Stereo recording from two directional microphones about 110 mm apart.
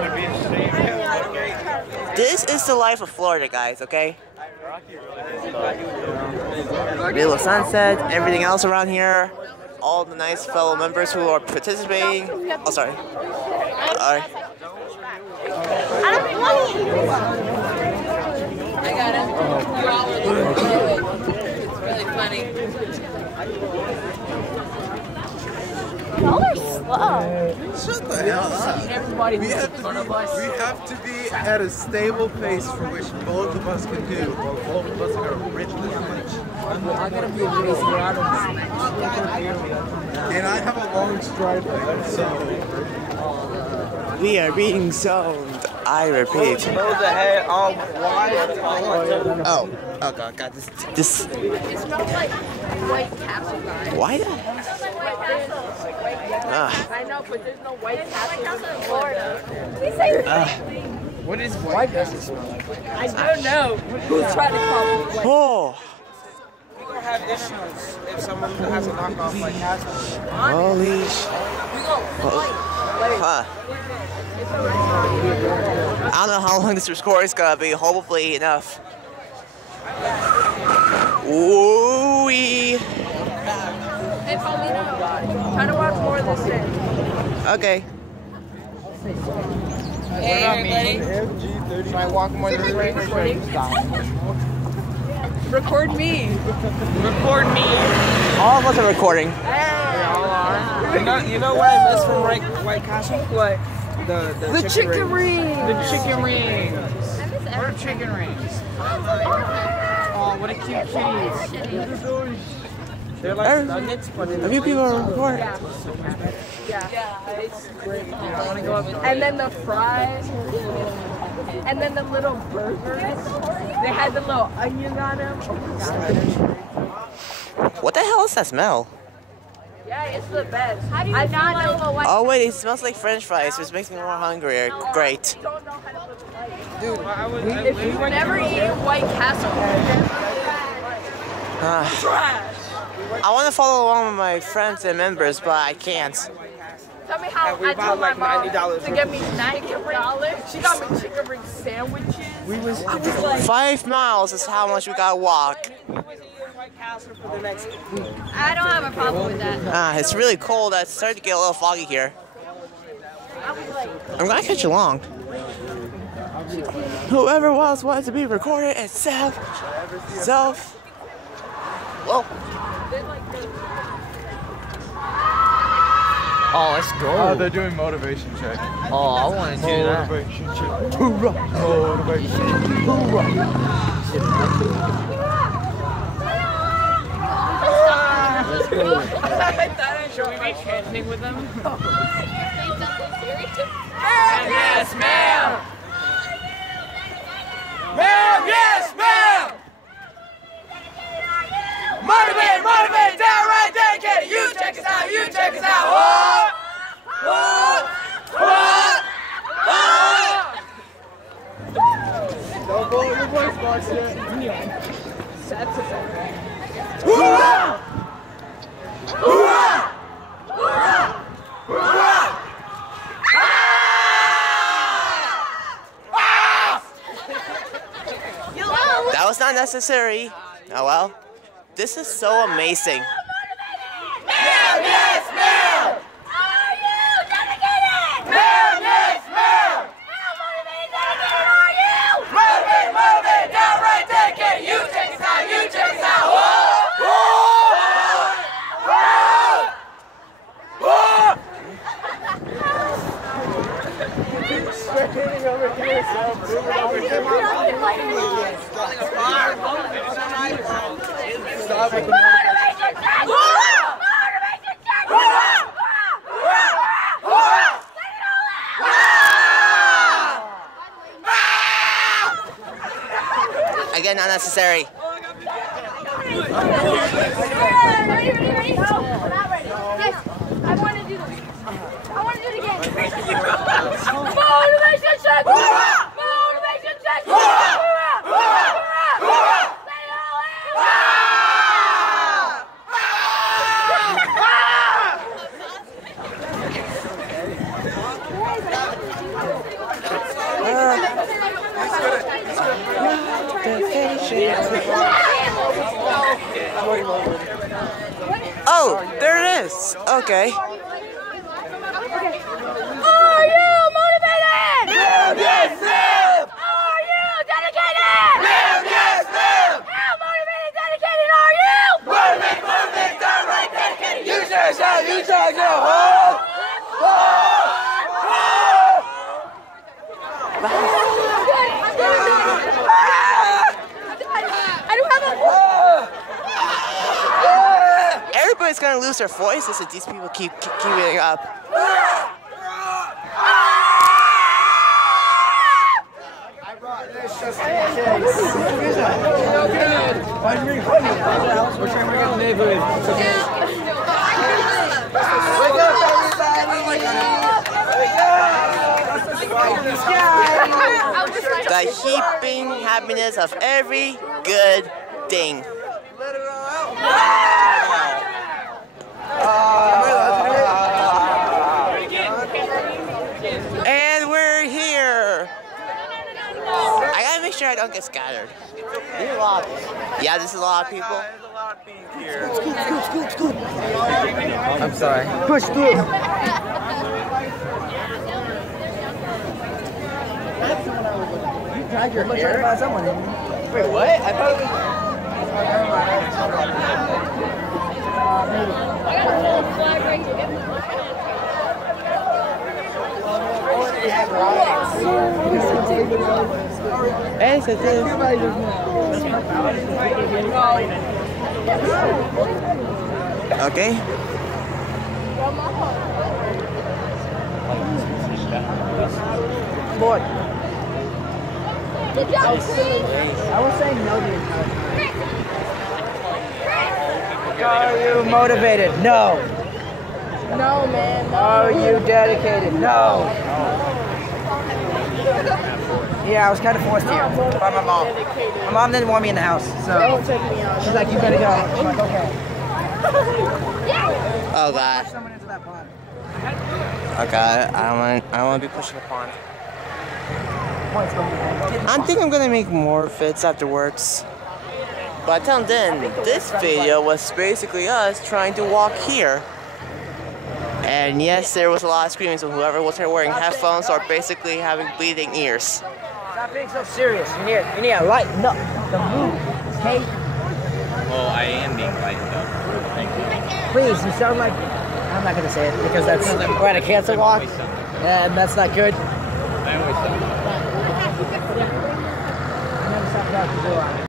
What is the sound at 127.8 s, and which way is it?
Speech, 90° right.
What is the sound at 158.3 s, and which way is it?
Speech, 15° left (ahead or behind).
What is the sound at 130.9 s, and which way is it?
Speech, 20° right (ahead or behind).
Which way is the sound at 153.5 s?
60° right (ahead or behind).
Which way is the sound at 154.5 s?
55° right (ahead or behind).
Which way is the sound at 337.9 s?
5° left (ahead or behind).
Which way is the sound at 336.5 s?
5° left (ahead or behind).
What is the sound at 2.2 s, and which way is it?
Speech, 90° right.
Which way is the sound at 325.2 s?
30° right (ahead or behind).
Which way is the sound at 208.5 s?
5° right (ahead or behind).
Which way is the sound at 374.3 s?
80° right.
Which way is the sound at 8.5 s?
80° right.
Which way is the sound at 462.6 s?
55° right (ahead or behind).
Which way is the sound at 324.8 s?
20° right (ahead or behind).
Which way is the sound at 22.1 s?
10° left (ahead or behind).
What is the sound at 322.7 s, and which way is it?
Battle cry, 10° left (ahead or behind).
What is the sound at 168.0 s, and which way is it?
Speech, 45° right (ahead or behind).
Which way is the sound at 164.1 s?
75° right (ahead or behind).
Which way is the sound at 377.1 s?
60° right (ahead or behind).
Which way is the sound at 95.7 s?
5° right (ahead or behind).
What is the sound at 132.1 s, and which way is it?
Speech, 65° right (ahead or behind).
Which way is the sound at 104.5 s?
25° right (ahead or behind).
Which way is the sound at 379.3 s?
40° right (ahead or behind).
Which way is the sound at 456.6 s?
40° right (ahead or behind).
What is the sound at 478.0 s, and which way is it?
Speech, 35° right (ahead or behind).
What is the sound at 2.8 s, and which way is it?
Speech, 75° right (ahead or behind).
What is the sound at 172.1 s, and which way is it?
Speech, 10° left (ahead or behind).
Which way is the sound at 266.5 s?
20° left (ahead or behind).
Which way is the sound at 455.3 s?
65° right (ahead or behind).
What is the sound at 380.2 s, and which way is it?
A man's voice, 75° right (ahead or behind).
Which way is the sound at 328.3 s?
10° left (ahead or behind).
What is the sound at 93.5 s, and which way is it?
Speech, 20° left (ahead or behind).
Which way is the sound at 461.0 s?
70° right (ahead or behind).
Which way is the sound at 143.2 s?
90° right.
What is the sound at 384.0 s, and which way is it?
Speech, 10° right (ahead or behind).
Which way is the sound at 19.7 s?
5° left (ahead or behind).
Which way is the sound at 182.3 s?
15° left (ahead or behind).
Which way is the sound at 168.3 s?
85° right.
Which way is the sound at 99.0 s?
10° right (ahead or behind).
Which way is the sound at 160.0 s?
90° right.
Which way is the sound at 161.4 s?
85° right.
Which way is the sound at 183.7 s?
5° right (ahead or behind).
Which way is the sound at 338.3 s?
65° right (ahead or behind).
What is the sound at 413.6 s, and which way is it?
Speech, 15° right (ahead or behind).